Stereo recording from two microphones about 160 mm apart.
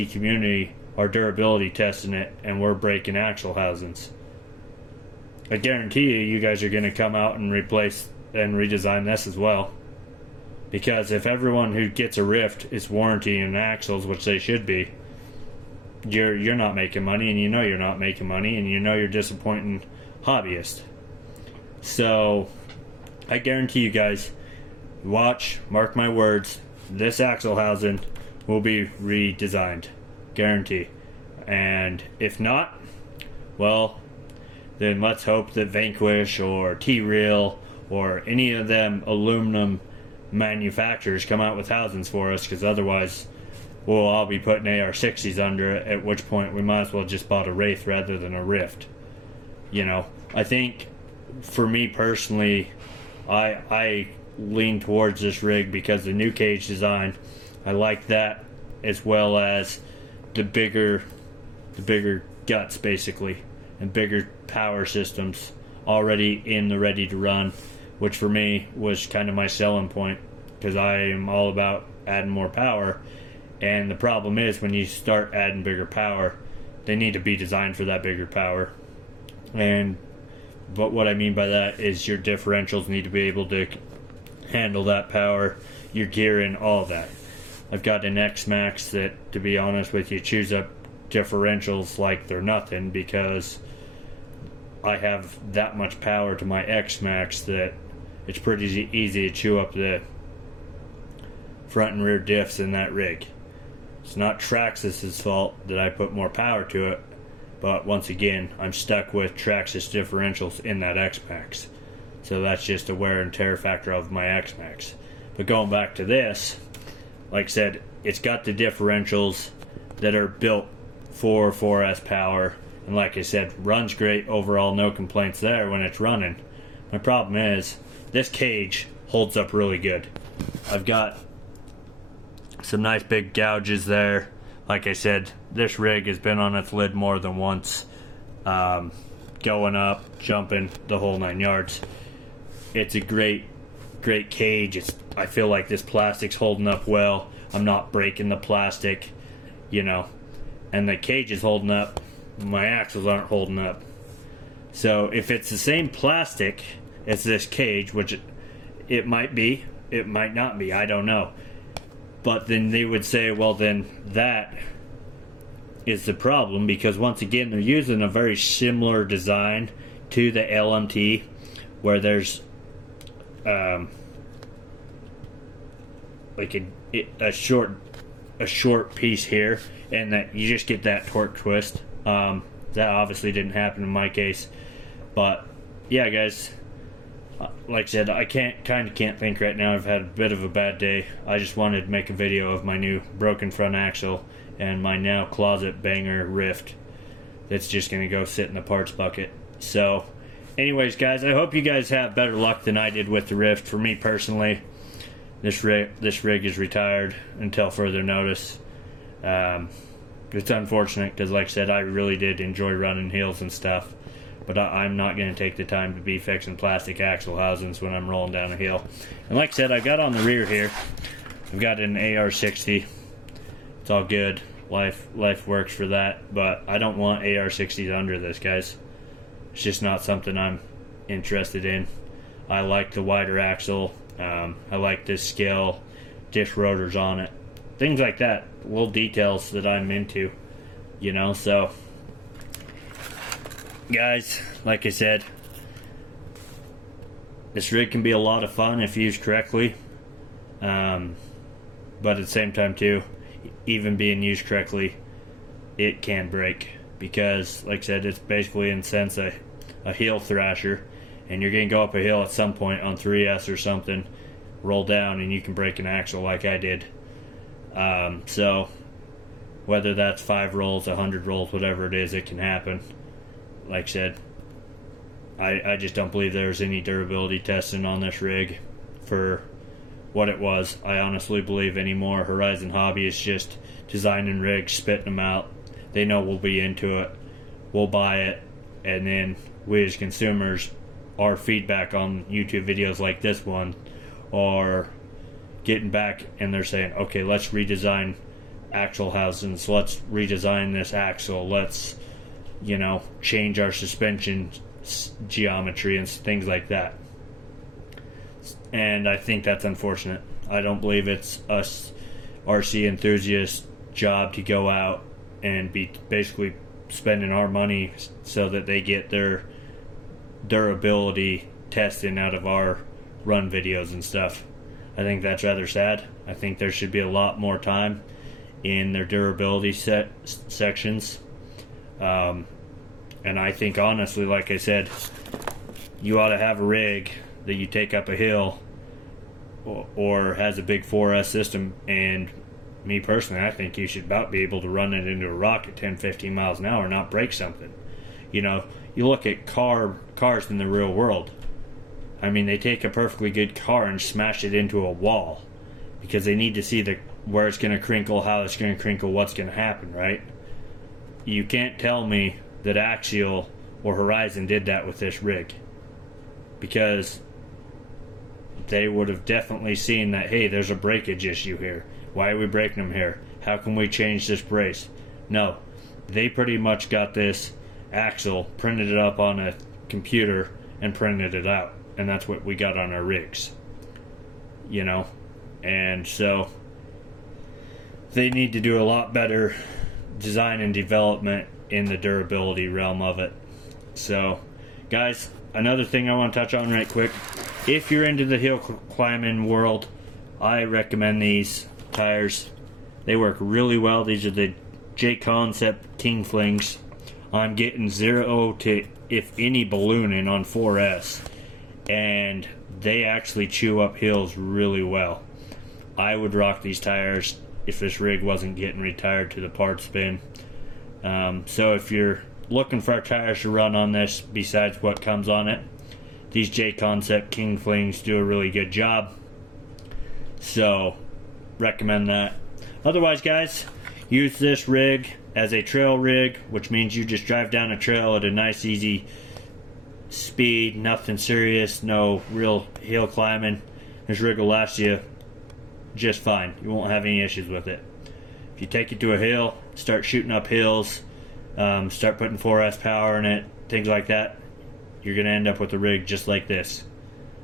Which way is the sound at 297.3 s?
55° left (ahead or behind).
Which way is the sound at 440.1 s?
50° left (ahead or behind).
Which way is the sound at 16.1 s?
50° left (ahead or behind).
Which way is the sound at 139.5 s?
35° left (ahead or behind).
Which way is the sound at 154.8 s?
50° left (ahead or behind).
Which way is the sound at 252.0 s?
55° left (ahead or behind).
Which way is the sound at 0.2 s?
55° left (ahead or behind).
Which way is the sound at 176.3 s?
50° left (ahead or behind).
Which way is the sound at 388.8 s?
60° left (ahead or behind).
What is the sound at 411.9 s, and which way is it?
Speech, 50° left (ahead or behind).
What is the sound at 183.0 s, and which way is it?
Speech, 65° left (ahead or behind).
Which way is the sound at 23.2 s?
45° left (ahead or behind).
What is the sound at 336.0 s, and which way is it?
Speech, 55° left (ahead or behind).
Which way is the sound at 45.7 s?
50° left (ahead or behind).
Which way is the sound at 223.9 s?
55° left (ahead or behind).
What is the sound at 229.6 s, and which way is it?
Speech, 60° left (ahead or behind).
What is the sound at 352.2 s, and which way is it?
Speech, 60° left (ahead or behind).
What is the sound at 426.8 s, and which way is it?
Speech, 60° left (ahead or behind).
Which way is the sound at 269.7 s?
60° left (ahead or behind).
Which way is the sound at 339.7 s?
55° left (ahead or behind).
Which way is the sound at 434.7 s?
55° left (ahead or behind).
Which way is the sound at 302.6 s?
55° left (ahead or behind).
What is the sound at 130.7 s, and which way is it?
Speech, 30° left (ahead or behind).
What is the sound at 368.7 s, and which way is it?
Speech, 55° left (ahead or behind).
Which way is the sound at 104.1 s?
45° left (ahead or behind).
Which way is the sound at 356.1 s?
50° left (ahead or behind).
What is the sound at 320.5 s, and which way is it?
Speech, 55° left (ahead or behind).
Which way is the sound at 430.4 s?
55° left (ahead or behind).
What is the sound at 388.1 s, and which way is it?
Speech, 55° left (ahead or behind).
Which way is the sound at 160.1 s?
50° left (ahead or behind).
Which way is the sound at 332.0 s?
55° left (ahead or behind).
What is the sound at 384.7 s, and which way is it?
Speech, 60° left (ahead or behind).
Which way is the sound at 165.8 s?
55° left (ahead or behind).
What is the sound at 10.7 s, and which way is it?
Speech, 50° left (ahead or behind).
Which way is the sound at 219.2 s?
65° left (ahead or behind).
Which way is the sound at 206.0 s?
60° left (ahead or behind).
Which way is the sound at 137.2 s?
20° left (ahead or behind).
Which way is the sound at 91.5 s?
55° left (ahead or behind).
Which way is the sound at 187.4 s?
55° left (ahead or behind).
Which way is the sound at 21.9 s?
50° left (ahead or behind).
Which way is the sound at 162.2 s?
55° left (ahead or behind).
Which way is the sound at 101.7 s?
45° left (ahead or behind).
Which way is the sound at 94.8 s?
50° left (ahead or behind).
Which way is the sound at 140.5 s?
50° left (ahead or behind).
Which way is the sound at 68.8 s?
50° left (ahead or behind).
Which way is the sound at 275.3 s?
55° left (ahead or behind).